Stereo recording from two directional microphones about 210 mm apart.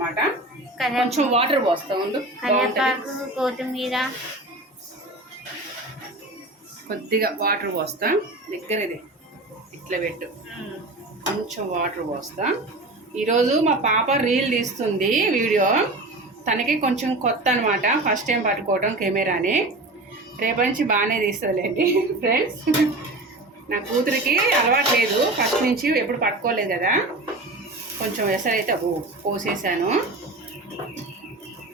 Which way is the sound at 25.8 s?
45° right (ahead or behind).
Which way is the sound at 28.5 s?
40° right (ahead or behind).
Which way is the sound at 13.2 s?
35° right (ahead or behind).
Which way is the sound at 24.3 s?
45° right (ahead or behind).